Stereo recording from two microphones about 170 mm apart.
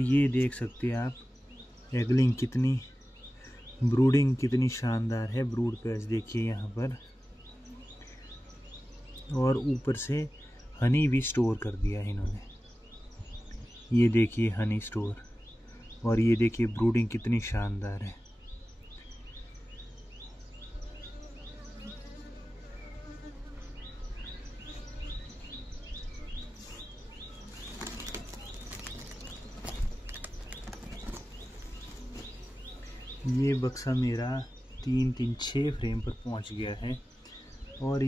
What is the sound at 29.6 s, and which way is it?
Horse, 10° right (ahead or behind).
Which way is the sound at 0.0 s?
10° left (ahead or behind).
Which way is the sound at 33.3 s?
20° left (ahead or behind).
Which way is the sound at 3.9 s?
20° left (ahead or behind).